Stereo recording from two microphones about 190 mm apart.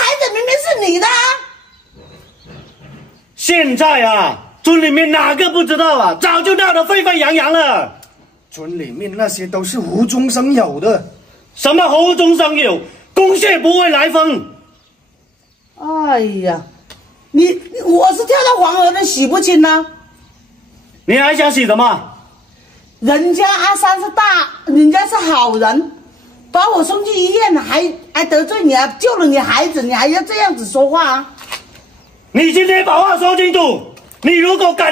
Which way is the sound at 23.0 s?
20° left (ahead or behind).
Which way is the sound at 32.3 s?
Centre (ahead or behind).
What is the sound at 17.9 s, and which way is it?
A woman's voice, 20° left (ahead or behind).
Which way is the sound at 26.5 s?
20° left (ahead or behind).